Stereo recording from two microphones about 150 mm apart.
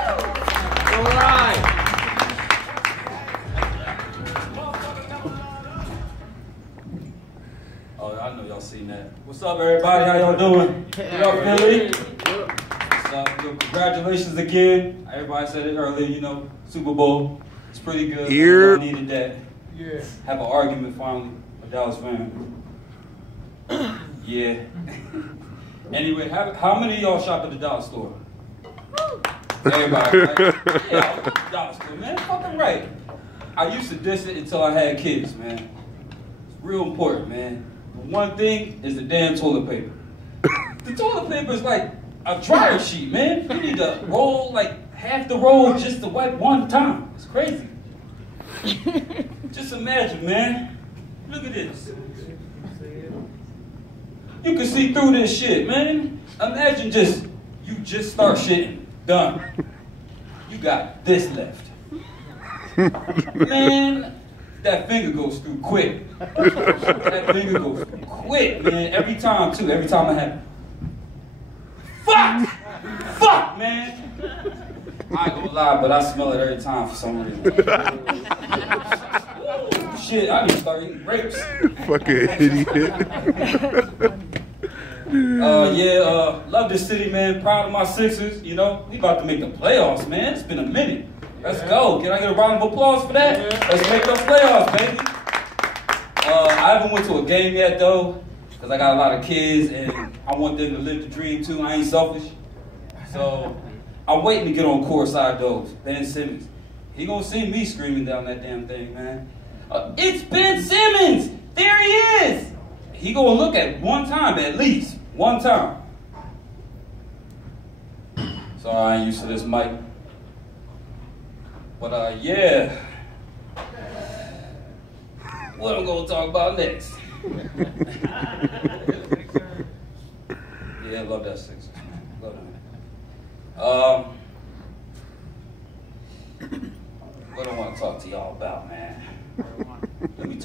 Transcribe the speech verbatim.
All right. Oh, I know y'all seen that. What's up, everybody? How y'all doing? What up, Philly? What's up? Congratulations again. Everybody said it earlier, you know, Super Bowl. It's pretty good. Here. I needed that. Yeah. Have an argument finally with Dallas fan. Yeah. Anyway, how, how many of y'all shop at the dollar store? Everybody, right? Yeah, dollar store, man. Fucking right. I used to diss it until I had kids, man. It's real important, man. The one thing is the damn toilet paper. The toilet paper is like a dryer sheet, man. You need to roll like half the roll just to wipe one time. It's crazy. Just imagine, man. Look at this. You can see through this shit, man. Imagine just, you just start shitting. Done. You got this left. Man, that finger goes through quick. That finger goes through quick, man. Every time, too. Every time I have. Fuck! Fuck, man! I ain't gonna lie, but I smell it every time for some reason. Ooh, shit, I need to start eating grapes. Fucking idiot. Uh, yeah, uh, love this city, man. Proud of my Sixers, you know. We about to make the playoffs, man. It's been a minute. Let's yeah. go. Can I get a round of applause for that? Yeah. Let's make those playoffs, baby. Uh, I haven't went to a game yet, though, because I got a lot of kids, and I want them to live the dream, too. I ain't selfish. So, I'm waiting to get on courtside, though. Ben Simmons. He gonna see me screaming down that damn thing, man. Uh, it's Ben Simmons! There he is! He gonna look at one time, at least. One time. Sorry, I ain't used to this mic. But, uh, yeah. What I'm gonna talk about next? Yeah, I love that Sixers, man. Love that. Um, what do I want to talk to y'all about, man? Let me talk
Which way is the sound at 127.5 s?
5° right (ahead or behind).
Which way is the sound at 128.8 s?
15° right (ahead or behind).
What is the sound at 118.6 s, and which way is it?
Speech, 30° left (ahead or behind).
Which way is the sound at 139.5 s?
5° right (ahead or behind).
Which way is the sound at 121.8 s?
30° left (ahead or behind).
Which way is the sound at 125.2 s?
10° right (ahead or behind).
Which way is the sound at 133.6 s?
25° left (ahead or behind).